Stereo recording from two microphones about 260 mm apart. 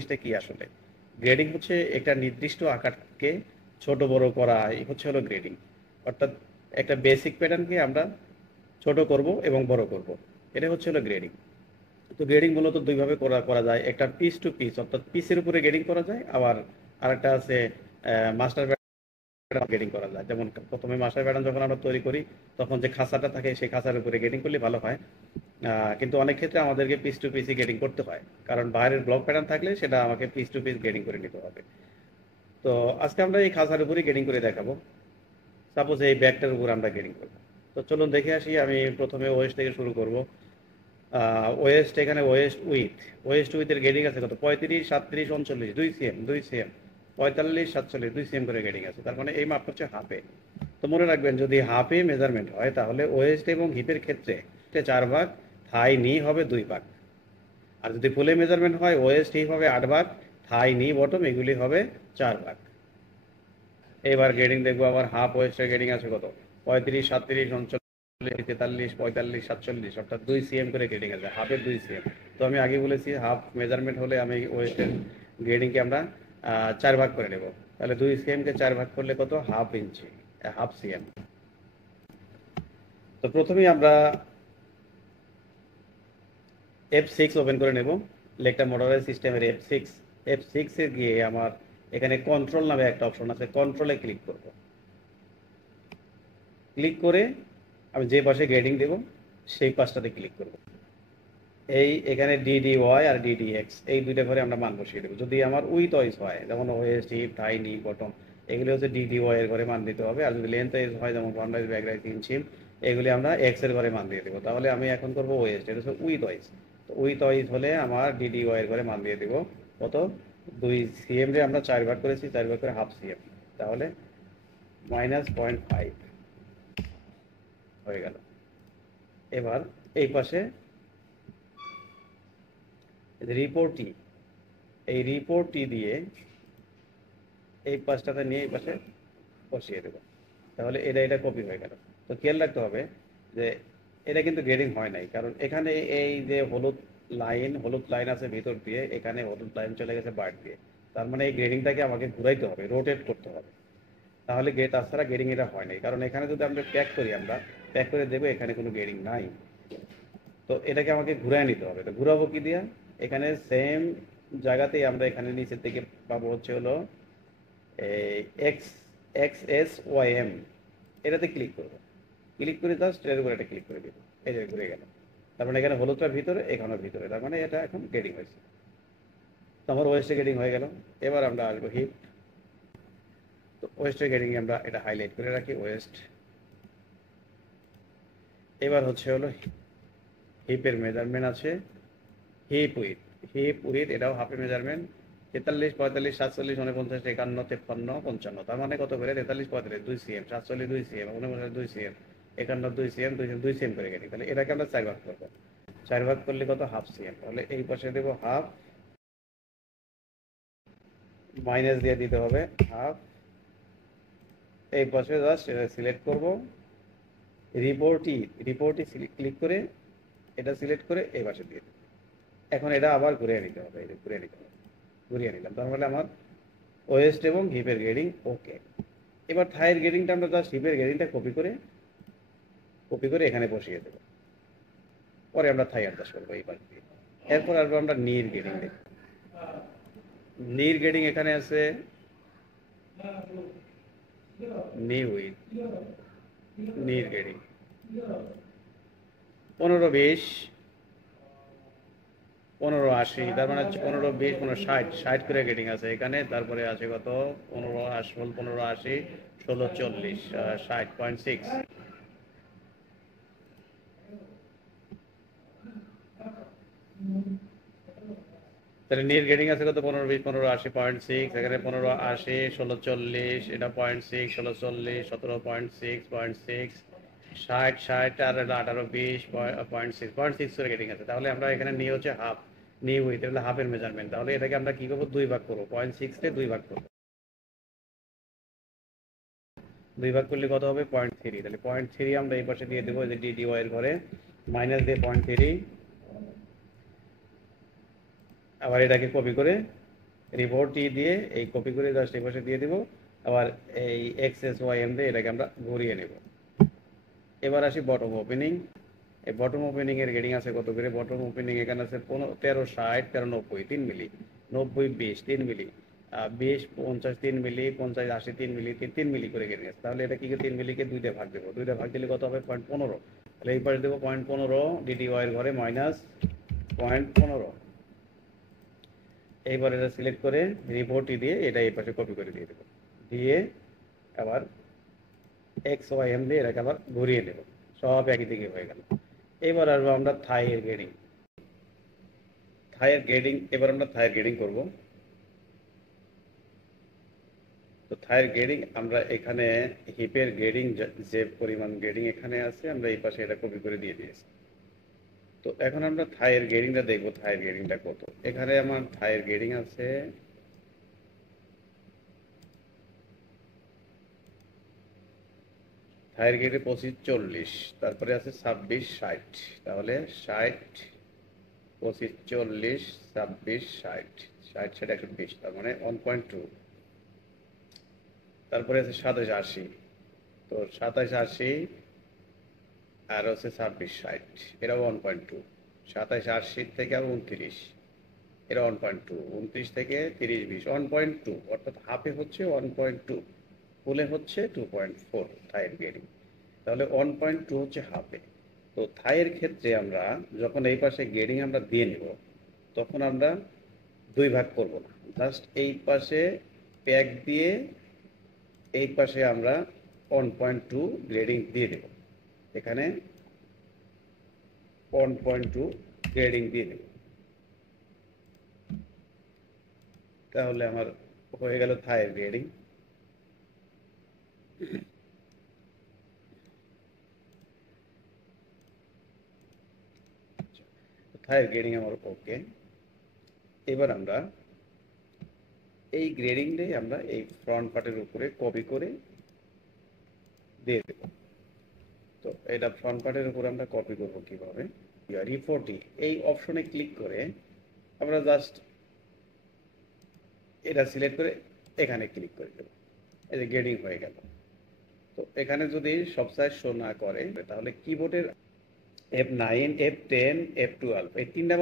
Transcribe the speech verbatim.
জিনিসটা কি আসলে গ্রেডিং হচ্ছে একটা নির্দিষ্ট আকারকে ছোট বড় করা, এই হচ্ছে হলো গ্রেডিং। অর্থাৎ একটা বেসিক প্যাটার্নকে আমরা ছোট করব এবং বড় করব, এটা হচ্ছে হলো গ্রেডিং। তো গ্রেডিং মূলত দুইভাবে করা করা যায়, একটা পিস টু পিস অর্থাৎ পিসের উপরে গ্রেডিং করা যায়, আবার আরেকটা আছে মাস্টার প্যাটার্ন গ্রেডিং করা যায়। যেমন প্রথমে মাস্টার প্যাটার্ন যখন আমরা তৈরি করি তখন যে খাঁচাটা থাকে সেই খাঁচার উপরে গ্রেডিং করলে ভালো হয়, কিন্তু অনেক ক্ষেত্রে আমাদেরকে পিস টু পিসই গ্রেডিং করতে হয়, কারণ বাইরের ব্লক প্যাটার্ন থাকলে সেটা আমাকে পিস টু পিস গ্রেডিং করে নিতে হবে। তো আজকে আমরা এই খাঁচার উপরে গ্রেডিং করে দেখাবো। সাপোজ এই ব্যাগটার উপর আমরা গ্রেডিং করবো। তো চলুন দেখে আসি। আমি প্রথমে ওয়েস্ট থেকে শুরু করব। ওয়েস্ট এখানে ওয়েস্ট উইথ ওয়েস্ট উইথের গ্রেডিং আছে কত, পঁয়ত্রিশ, সাতত্রিশ, উনচল্লিশ, দুই সিএম দুই সিএম পঁয়তাল্লিশ, সাতচল্লিশ, দুই সিএম করে গ্রেডিং আছে। তার মানে এই মাপ হচ্ছে হাফে। তো মনে রাখবেন যদি হাফে মেজারমেন্ট হয় তাহলে ওয়েস্ট এবং হিপের ক্ষেত্রে চার ভাগ, থাই নি হবে দুই ভাগ। আর যদি ফুলে মেজারমেন্ট হয় ওয়েস্ট হিপ হবে আট ভাগ, থাই নি বটম এগুলি হবে চার ভাগ। এবার গ্রেডিং দেখবো আবার হাফ ওয়েস্টের গ্রেডিং আছে কত, পঁয়ত্রিশ, সাতত্রিশ, উনচল্লিশ, তেতাল্লিশ, পঁয়তাল্লিশ, সাতচল্লিশ, অর্থাৎ দুই সিএম করে গ্রেডিং আছে, হাফের দুই সিএম। তো আমি আগে বলেছি হাফ মেজারমেন্ট হলে আমি ওয়েস্টের গ্রেডিংকে আমরা চার ভাগ করে নেব। তাহলে দুই সিএমকে চার ভাগ করলে কত, হাফ ইঞ্চি, হাফ সিএম। তো প্রথমেই আমরা এফ সিক্স ওপেন করে নেব, লেকটা মডেলের সিস্টেমের এফ সিক্স। এফ সিক্সে গিয়ে আমার এখানে কন্ট্রোল নামে একটা অপশন আছে, কন্ট্রোলে ক্লিক করব। ক্লিক করে আমি যে পাশে গ্রেডিং দেব সেই পাশটাতে ক্লিক করব। এই এখানে ডিডি ওয়াই আর ডিডি এক্স এই দুইটা ঘরে আমরা মান বসিয়ে দেবো। যদি আমার উইথ ওয়াইজ হয় যেমন ওয়েস্ট হিপ, থাই নি বটম এগুলি হচ্ছে ডিডি ওয়াই এর ঘরে মান দিতে হবে। আর যদি লেন্থ ওয়াইজ হয় যেমন ফ্রন্ট রাইজ, ব্যাক রাইজ, ইঞ্চিম এগুলি আমরা এক্স এর ঘরে মান দিয়ে দেবো। তাহলে আমি এখন করবো ওয়েস্ট, এটা হচ্ছে উইথ ওয়াইজ। তো উইথ ওয়াইজ হলে আমার ডিডি ওয়াই এর ঘরে মান দিয়ে দেবো কত, দুই সিএম রে আমরা চার ভাগ করেছি, চার ভাগ করে হাফ সিএম, তাহলে মাইনাস পয়েন্ট ফাইভ হয়ে গেল। এবার এই পাশে রিপোর্টটি, এই রিপোর্টটি দিয়ে এই পাশটাতে নিয়ে এই পাশে বসিয়ে দেবো, তাহলে এটা এটা কপি হয়ে গেল। তো খেয়াল রাখতে হবে যে এটা কিন্তু গ্রেডিং হয় নাই, কারণ এখানে এই যে হলুদ লাইন হলুদ লাইন আছে ভিতর দিয়ে, এখানে হলুদ লাইন চলে গেছে বাইর দিয়ে, তার মানে এই গ্রেডিংটাকে আমাকে ঘুরাইতে হবে, রোটেট করতে হবে, তাহলে গেট তাছাড়া গ্রেডিং এটা হয় নাই। কারণ এখানে যদি আমরা প্যাক করি, আমরা প্যাক করে দেবো এখানে কোনো গ্রেডিং নাই, তো এটাকে আমাকে ঘুরাই নিতে হবে। তো ঘুরাবো কি দিয়া, এখানে সেম জায়গাতেই আমরা এখানে নিচের থেকে পাবো হচ্ছে হলো এই x x S Y M, এটাতে ক্লিক করবো। ক্লিক করে জাস্ট এর উপরে এটা ক্লিক করে দেবো, এই যে ঘুরে গেল। তার মানে এখানে হলুদটা ভিতরে, এখানে ভিতরে, তার মানে এটা এখন গ্রেডিং হয়েছে। তো আমার ওয়েস্টে গ্রেডিং হয়ে গেল। এবার আমরা আসবো হিপ। তো ওয়েস্টের গ্রেডিং আমরা এটা হাইলাইট করে রাখি, ওয়েস্ট। এবার হচ্ছে হলো হিপের মেজারমেন্ট আছে, হিপ উইথ হিপ উইথ এটাও হাফে মেজারমেন্ট, তেতাল্লিশ, পঁয়তাল্লিশ, সাতচল্লিশ, উনপঞ্চাশ, একান্ন, তেপ্পান্ন, পঞ্চান্ন, তার মানে কত করে, তেতাল্লিশ, পঁয়তাল্লিশ দুই সিএম, সাতচল্লিশ দুই সিএম, উনপঞ্চাশ দুই সিএম, একান্ন দুই সিএম, দুই দুই সিএম করে গেলি। তাহলে এটাকে আমরা চার ভাগ করবো, চার ভাগ করলে কত, হাফ সিএম। তাহলে এই পাশে দেবো হাফ, মাইনাস দিয়ে দিতে হবে হাফ, এই পাশে জাস্ট এটা সিলেক্ট করবো, রিপোর্টই রিপোর্টই ক্লিক করে এটা সিলেক্ট করে এই পাশে দিয়ে দেবো। এখন এটা আবার ঘুরিয়ে নিতে হবে, এই ঘুরিয়ে নিতে হবে, ঘুরিয়ে নিলাম, তার মানে আমার ওয়েস্ট এবং হিপের গ্রেডিং ওকে। এবার থাইয়ের গ্রেডিংটা আমরা জাস্ট হিপের গ্রেডিংটা কপি করে কপি করে এখানে বসিয়ে দেবো। পরে আমরা থাই আরদাস করবো এই পার্ট দিয়ে। এরপর আসবো আমরা নির গেডিং দেখব। নির গেডিং এখানে আছে নি উইথ নির গেডিং পনেরো বিশ পনেরো আশি, তার মানে হচ্ছে পনেরো বিশ পনেরো ষাট ষাট করে গেডিং আছে এখানে। তারপরে আছে কত পনেরো আশি পনেরো আশি ষোলো চল্লিশ ষাট পয়েন্ট সিক্স। তাহলে নির গেডিং আছে কত পনেরো বিশ পনেরো আশি পয়েন্ট সিক্স, এখানে পনেরো আশি ষোলো চল্লিশ এটা পয়েন্ট সিক্স ষোলো চল্লিশ সতেরো পয়েন্ট সিক্স পয়েন্ট সিক্স ষাট ষাট আর আঠারো বিশ পয়েন্ট সিক্স পয়েন্ট সিক্স করে গেটিং আছে। তাহলে আমরা এখানে নিয়ে হচ্ছে হাফ নি উইথ এটা হাফের মেজারমেন্ট। তাহলে এটাকে আমরা কি করবো দুই ভাগ করবো, পয়েন্ট সিক্সে দুই ভাগ করবো, দুই ভাগ করলে কত হবে পয়েন্ট থ্রি। তাহলে পয়েন্ট থ্রি আমরা এই পাশে দিয়ে দেবো যে ডি ডি ওয়াই এর ঘরে মাইনাস দিয়ে পয়েন্ট থ্রি, আবার এটাকে কপি করে রিপোর্ট টি দিয়ে এই কপি করে জাস্ট এই পাশে দিয়ে দিব। আবার এই এক্স এস ওয়াই এম দিয়ে এটাকে আমরা ঘুরিয়ে নেব। এবার আসি বটম ওপেনিং। এই বটম ওপেনিং এর গেডিং আছে কত করে, বটম ওপেনিং এখানে আছে তেরো ষাট তেরো নব্বই তিন মিলি, নব্বই বিশ তিন মিলি, বিশ পঞ্চাশ তিন মিলি, পঞ্চাশ আশি তিন মিলি, তিন মিলি করে গেডিং আছে। তাহলে এটা কি তিন মিলিকে দুইটা ভাগ দেবো, দুইটা ভাগ দিলে কত হবে পয়েন্ট পনেরো। তাহলে এই পাশে দেবো পয়েন্ট পনেরো ডিডি ওয়াই এর ঘরে মাইনাস পয়েন্ট পনেরো। এইবার এটা সিলেক্ট করে রিপোর্টটি দিয়ে এটা এই পাশে কপি করে দিয়ে দেবো, দিয়ে আবার এক্স ওয়াই এম দিয়ে এটাকে আবার ঘুরিয়ে নেব, সব একই দিকে হয়ে গেল। এবার আসবো আমরা থাইয়ের গেডিং। থাইয়ের গেডিং এবার আমরা থাইয়ের গেডিং করব। তো থাইয়ের গেডিং আমরা এখানে হিপের গেডিং যে পরিমাণ গেডিং এখানে আছে আমরা এই পাশে এটা কপি করে দিয়ে দিয়েছি। তো এখন আমরা থাইয়ের গেডিংটা দেখবো, থাইয়ের গেডিংটা কত। এখানে আমার থাইয়ের গেডিং আছে থাইয়ের গেডিং পঁচিশ চল্লিশ, তারপরে আছে ছাব্বিশ ষাট। তাহলে ষাট পঁচিশ চল্লিশ ছাব্বিশ ষাট ষাট ষাট একশো বিশ, তার মানে ওয়ান পয়েন্ট টু। তারপরে আছে সাতাশ আশি, তো সাতাশ আশি আর হচ্ছে ছাব্বিশ ষাট এটা ওয়ান পয়েন্ট টু। সাতাশ আশি থেকে আর উনত্রিশ এটা ওয়ান পয়েন্ট টু, উনত্রিশ থেকে তিরিশ বিশ ওয়ান পয়েন্ট টু, অর্থাৎ হাফে হচ্ছে ওয়ান পয়েন্ট টু, ফুলে হচ্ছে টু পয়েন্ট ফোর থাইয়ের গেডিং। তাহলে ওয়ান পয়েন্ট টু হচ্ছে হাফে। তো থাইয়ের ক্ষেত্রে আমরা যখন এই পাশে গেডিং আমরা দিয়ে নেব তখন আমরা দুই ভাগ করব না, জাস্ট এই পাশে প্যাক দিয়ে এই পাশে আমরা ওয়ান পয়েন্ট টু গ্রেডিং দিয়ে দেব, এখানে ওয়ান পয়েন্ট টু গ্রেডিং দিয়ে দেব। তাহলে আমার হয়ে গেল থাইয়ের গ্রেডিং। থাইয়ের গ্রেডিং আমার ওকে। এবার আমরা এই গ্রেডিংটাই আমরা এই ফ্রন্ট পার্টের উপরে কপি করে দিয়ে দেব। তো এটা ফ্রন্ট পার্টের উপরে আমরা কপি করব কিভাবে, রিপোর্টে এই অপশনে ক্লিক করে আমরা জাস্ট এটা সিলেক্ট করে এখানে ক্লিক করে দেব, এই যে গ্রেডিং হয়ে গেল। তো এখানে যদি সব সাইজ শো না করে তাহলে কিবোর্ডের F nine F ten F twelve এই তিনটা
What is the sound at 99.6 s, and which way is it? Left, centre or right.
Speech, left.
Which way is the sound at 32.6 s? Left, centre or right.
Left.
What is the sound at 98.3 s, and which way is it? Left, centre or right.
A man's voice, centre.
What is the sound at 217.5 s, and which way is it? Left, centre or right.
A man's voice, centre.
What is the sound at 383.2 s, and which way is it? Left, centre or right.
Speech, left.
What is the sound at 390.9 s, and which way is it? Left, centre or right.
Speech, left.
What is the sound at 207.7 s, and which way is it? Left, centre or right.
Speech, centre.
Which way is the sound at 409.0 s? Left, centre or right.
Left.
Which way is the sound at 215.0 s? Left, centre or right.
Centre.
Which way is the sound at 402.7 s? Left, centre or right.
Left.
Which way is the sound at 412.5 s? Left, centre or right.
Left.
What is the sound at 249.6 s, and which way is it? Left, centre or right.
Speech, centre.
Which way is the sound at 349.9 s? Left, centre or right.
Left.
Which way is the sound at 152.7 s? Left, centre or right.
Left.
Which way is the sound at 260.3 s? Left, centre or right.
Centre.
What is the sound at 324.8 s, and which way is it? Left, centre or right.
Speech, centre.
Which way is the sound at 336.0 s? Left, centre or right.
Centre.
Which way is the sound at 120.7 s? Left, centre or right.
Centre.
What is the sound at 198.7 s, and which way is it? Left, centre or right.
A man's voice, centre.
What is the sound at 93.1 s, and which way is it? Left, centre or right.
Speech, left.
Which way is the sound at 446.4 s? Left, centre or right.
Centre.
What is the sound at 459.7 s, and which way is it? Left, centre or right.
A man's voice, left.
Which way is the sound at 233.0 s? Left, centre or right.
Centre.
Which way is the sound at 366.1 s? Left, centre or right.
Left.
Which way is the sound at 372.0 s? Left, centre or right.
Left.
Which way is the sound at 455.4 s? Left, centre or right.
Centre.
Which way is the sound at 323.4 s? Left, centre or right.
Centre.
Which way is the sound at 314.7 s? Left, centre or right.
Centre.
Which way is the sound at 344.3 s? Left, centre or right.
Left.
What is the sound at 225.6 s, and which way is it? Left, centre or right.
Speech, centre.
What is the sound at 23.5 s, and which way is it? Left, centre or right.
A man's voice, centre.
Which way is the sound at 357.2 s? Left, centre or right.
Left.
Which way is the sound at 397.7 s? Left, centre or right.
Left.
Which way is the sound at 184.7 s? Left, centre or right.
Centre.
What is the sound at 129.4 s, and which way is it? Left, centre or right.
A man's voice, centre.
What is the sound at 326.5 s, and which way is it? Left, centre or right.
Typing, left.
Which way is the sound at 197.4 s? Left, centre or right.
Left.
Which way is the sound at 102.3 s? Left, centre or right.
Left.